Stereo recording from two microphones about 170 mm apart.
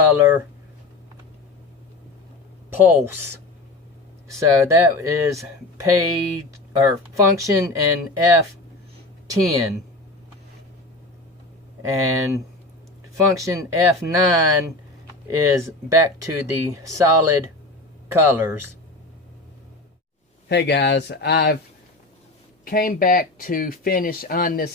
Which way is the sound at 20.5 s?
90° left.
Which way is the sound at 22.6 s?
55° left (ahead or behind).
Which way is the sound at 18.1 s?
10° right (ahead or behind).